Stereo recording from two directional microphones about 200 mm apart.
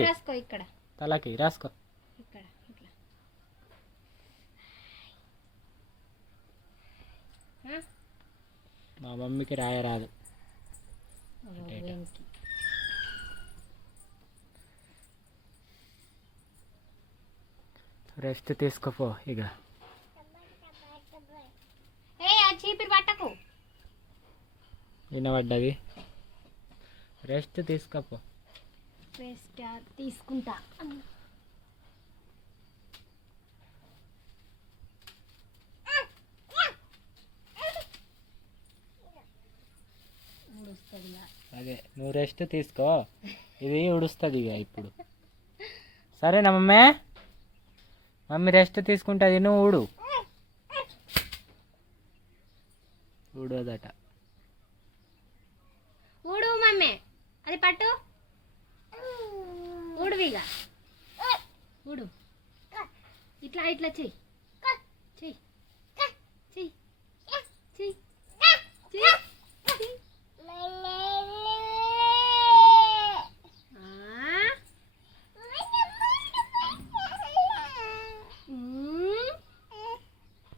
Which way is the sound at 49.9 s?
25° left (ahead or behind).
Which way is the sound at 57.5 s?
50° left (ahead or behind).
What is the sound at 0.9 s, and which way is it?
Speech, 20° left (ahead or behind).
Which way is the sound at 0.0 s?
40° left (ahead or behind).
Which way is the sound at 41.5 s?
45° left (ahead or behind).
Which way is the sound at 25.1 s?
25° left (ahead or behind).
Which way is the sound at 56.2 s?
50° left (ahead or behind).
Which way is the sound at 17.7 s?
15° left (ahead or behind).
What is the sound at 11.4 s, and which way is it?
A woman's voice, 35° left (ahead or behind).